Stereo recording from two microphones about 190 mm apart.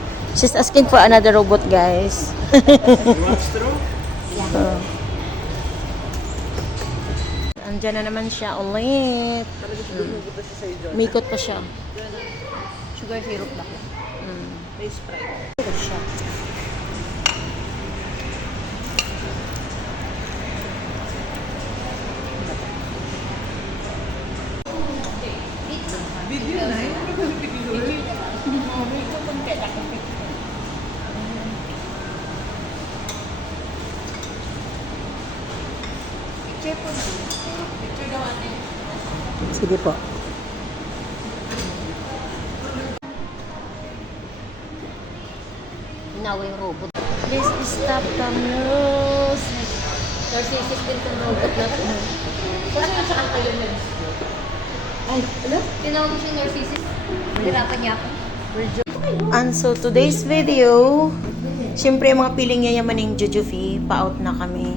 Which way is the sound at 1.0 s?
Centre (ahead or behind).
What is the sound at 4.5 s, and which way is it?
Music, 5° right (ahead or behind).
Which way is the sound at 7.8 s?
10° left (ahead or behind).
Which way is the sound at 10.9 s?
25° left (ahead or behind).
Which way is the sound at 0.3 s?
15° left (ahead or behind).